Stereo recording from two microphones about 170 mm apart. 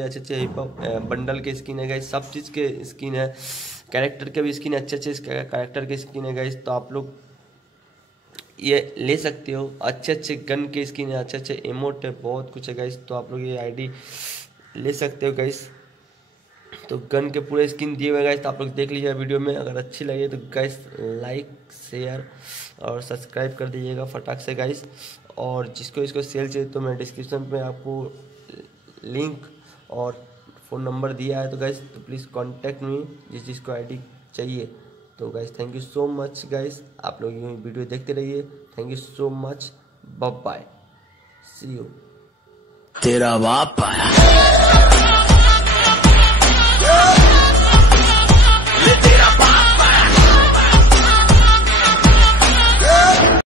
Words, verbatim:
अच्छे अच्छे बंडल के स्किन है गाइस, सब चीज़ के स्किन है, कैरेक्टर के भी स्किन अच्छे अच्छे कैरेक्टर के स्किन है गाइस। तो आप लोग ये ले सकते हो। अच्छे अच्छे गन के स्किन है, अच्छे अच्छे इमोट है, बहुत कुछ है गाइस। तो आप लोग ये आईडी ले सकते हो गाइस। तो गन के पूरे स्किन दिए हुए गाइस, तो आप लोग देख लीजिए वीडियो में। अगर अच्छी लगे तो गाइस लाइक शेयर और सब्सक्राइब कर दीजिएगा फटाक से गाइस। और जिसको इसको सेल चाहिए तो मैं डिस्क्रिप्शन में आपको लिंक और फ़ोन नंबर दिया है, तो गाइस तो प्लीज़ कांटेक्ट मी जिस जिसको आईडी चाहिए। तो guys thank you so much guys, आप लोग ये वीडियो देखते रहिए। Thank you so much, bye bye, C you. तेरा बाप आया।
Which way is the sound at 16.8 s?
15° right (ahead or behind).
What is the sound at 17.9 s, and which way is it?
A man's voice, 5° right (ahead or behind).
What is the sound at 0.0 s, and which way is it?
Speech, centre (ahead or behind).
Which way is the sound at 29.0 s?
15° right (ahead or behind).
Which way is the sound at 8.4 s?
5° right (ahead or behind).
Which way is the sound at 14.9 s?
20° right (ahead or behind).